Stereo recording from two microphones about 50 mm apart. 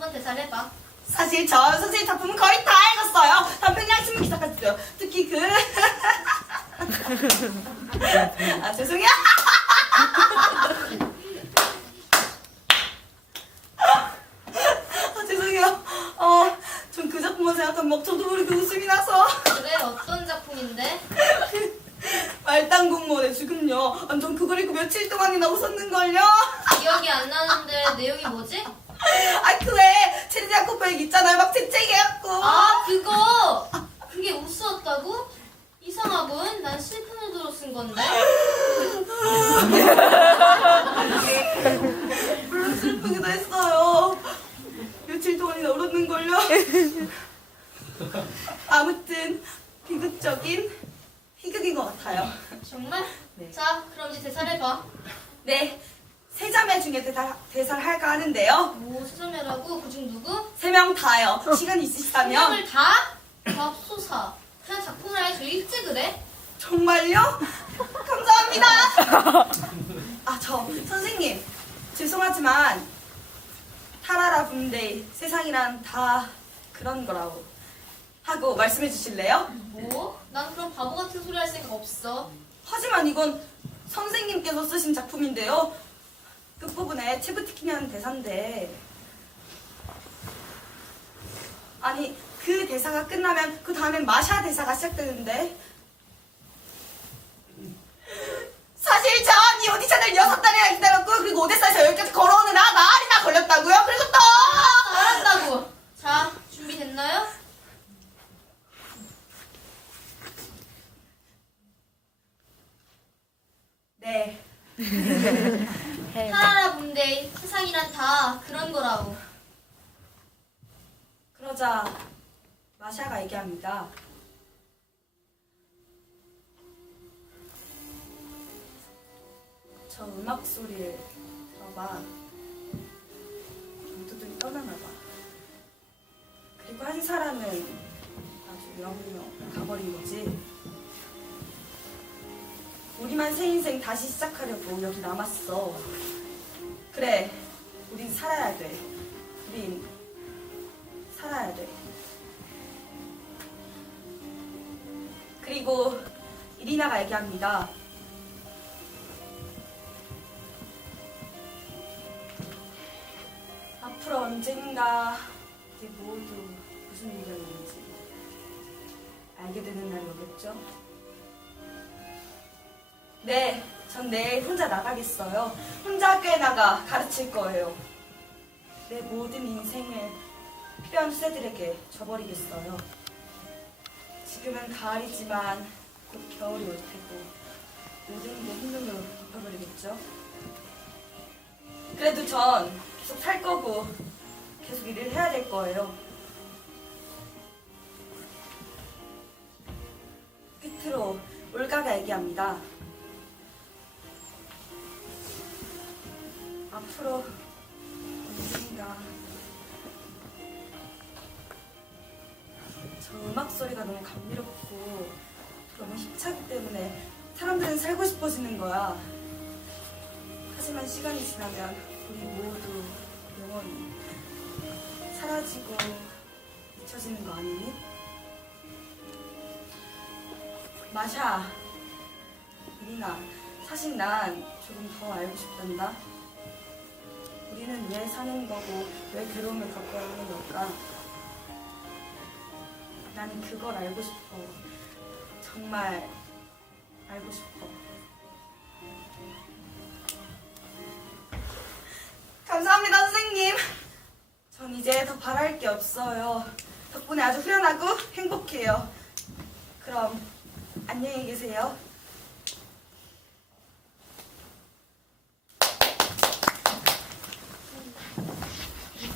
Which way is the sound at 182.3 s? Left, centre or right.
Centre.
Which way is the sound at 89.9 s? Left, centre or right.
Left.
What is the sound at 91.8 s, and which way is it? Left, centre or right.
A woman's voice, centre.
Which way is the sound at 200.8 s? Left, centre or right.
Centre.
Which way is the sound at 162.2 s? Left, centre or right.
Right.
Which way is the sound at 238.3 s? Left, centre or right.
Centre.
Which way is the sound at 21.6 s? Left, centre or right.
Centre.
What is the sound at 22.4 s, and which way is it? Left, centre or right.
A man's voice, centre.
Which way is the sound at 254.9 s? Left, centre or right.
Centre.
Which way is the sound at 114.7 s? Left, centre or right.
Left.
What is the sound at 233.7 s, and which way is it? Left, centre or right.
A woman's voice, centre.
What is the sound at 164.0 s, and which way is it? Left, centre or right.
Speech, right.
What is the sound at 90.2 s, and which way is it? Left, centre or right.
Train, left.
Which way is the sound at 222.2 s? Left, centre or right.
Right.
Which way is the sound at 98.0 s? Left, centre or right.
Centre.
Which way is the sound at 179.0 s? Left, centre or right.
Right.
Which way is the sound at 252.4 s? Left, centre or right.
Centre.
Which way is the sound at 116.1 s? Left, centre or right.
Centre.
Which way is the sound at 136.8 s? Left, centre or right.
Centre.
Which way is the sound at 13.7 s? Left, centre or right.
Centre.